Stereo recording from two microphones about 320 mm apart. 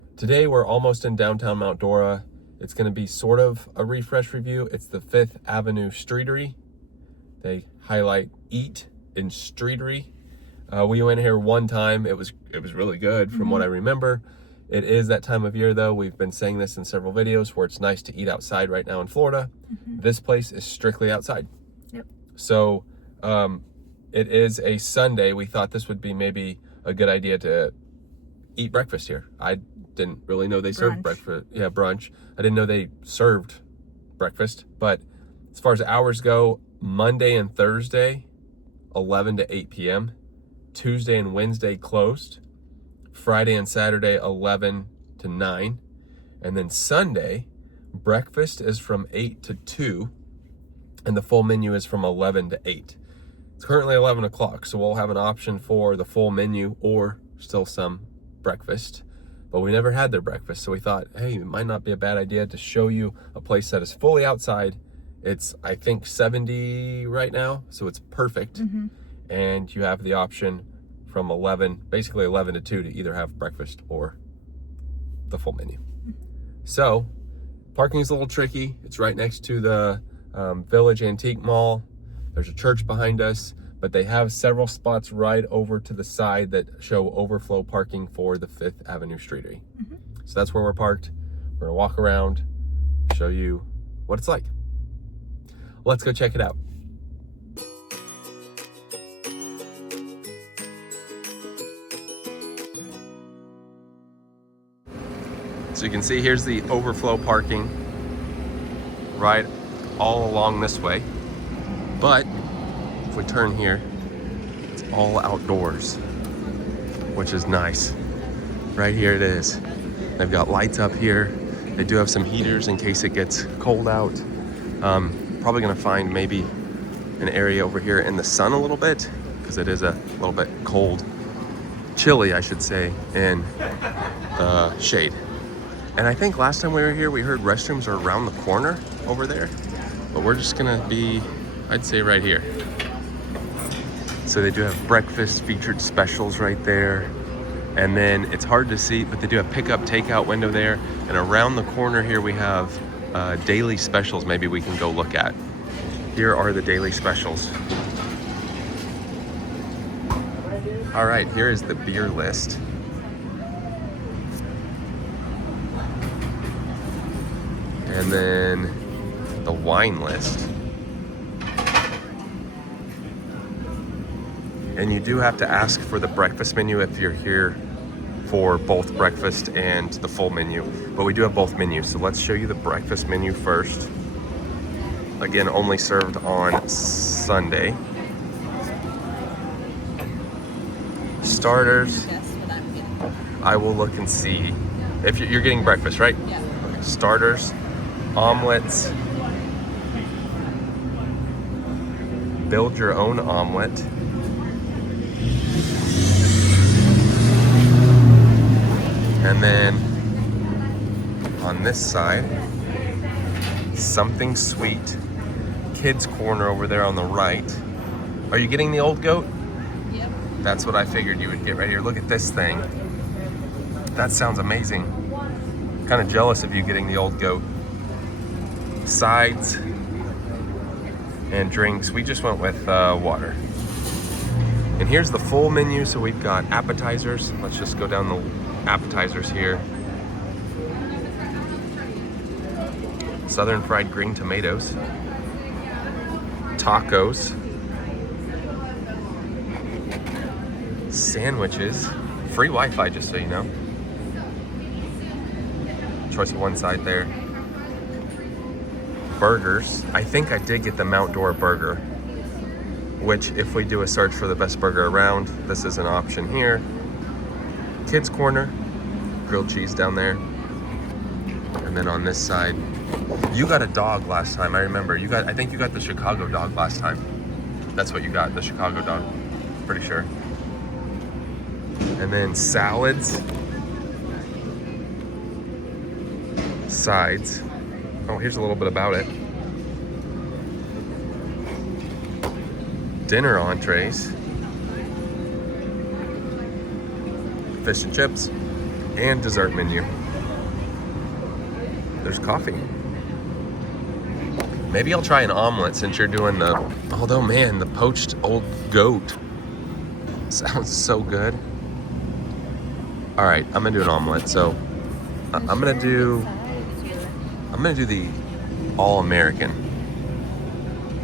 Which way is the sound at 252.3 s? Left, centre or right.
Centre.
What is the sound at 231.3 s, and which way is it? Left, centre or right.
Speech, centre.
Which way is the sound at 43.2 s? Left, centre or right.
Centre.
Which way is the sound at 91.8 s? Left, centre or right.
Centre.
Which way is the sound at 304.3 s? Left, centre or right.
Centre.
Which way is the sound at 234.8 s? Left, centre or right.
Centre.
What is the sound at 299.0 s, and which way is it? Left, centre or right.
Speech, centre.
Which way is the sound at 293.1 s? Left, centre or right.
Centre.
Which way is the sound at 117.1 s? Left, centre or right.
Centre.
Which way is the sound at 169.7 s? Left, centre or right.
Centre.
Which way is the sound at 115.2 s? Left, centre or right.
Centre.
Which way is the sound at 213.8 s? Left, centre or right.
Centre.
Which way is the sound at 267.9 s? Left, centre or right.
Centre.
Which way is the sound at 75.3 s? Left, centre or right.
Centre.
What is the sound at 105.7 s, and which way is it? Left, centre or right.
Speech, centre.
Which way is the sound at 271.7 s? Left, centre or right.
Centre.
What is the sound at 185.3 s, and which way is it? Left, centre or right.
Speech, centre.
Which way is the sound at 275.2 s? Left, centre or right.
Centre.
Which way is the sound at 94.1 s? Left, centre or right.
Centre.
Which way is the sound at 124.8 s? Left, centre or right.
Centre.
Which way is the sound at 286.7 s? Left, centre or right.
Centre.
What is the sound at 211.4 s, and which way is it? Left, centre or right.
Speech, centre.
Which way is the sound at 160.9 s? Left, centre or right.
Centre.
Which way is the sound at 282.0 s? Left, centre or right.
Centre.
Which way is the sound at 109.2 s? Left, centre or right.
Centre.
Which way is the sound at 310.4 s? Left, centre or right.
Centre.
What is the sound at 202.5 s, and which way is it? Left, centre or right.
Speech, centre.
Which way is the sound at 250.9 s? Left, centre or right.
Centre.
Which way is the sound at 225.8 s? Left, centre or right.
Centre.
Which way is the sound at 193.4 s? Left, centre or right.
Centre.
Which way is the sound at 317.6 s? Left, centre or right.
Centre.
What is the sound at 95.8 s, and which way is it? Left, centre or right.
Speech, centre.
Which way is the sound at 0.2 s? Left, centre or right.
Centre.